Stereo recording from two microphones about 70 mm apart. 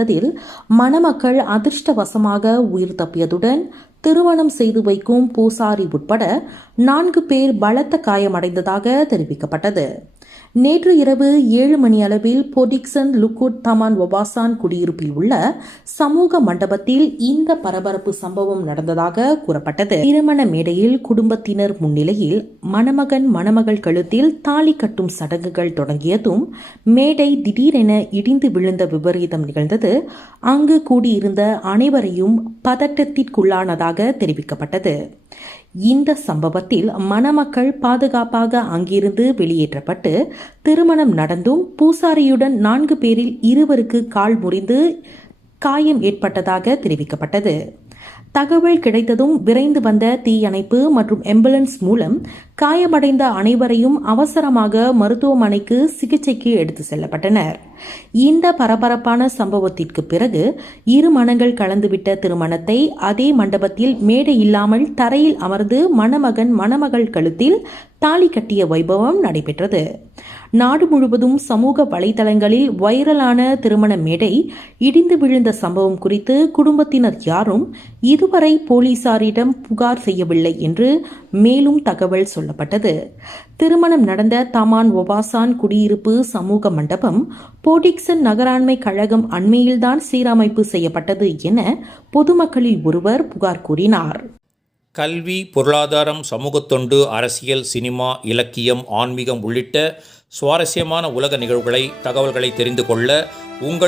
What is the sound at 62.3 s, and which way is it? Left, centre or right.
A woman's voice, right.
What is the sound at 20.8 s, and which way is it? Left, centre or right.
Speech, right.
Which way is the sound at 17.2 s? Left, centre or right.
Right.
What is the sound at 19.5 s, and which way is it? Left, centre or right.
A woman's voice, right.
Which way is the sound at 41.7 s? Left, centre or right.
Right.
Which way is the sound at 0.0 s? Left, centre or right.
Right.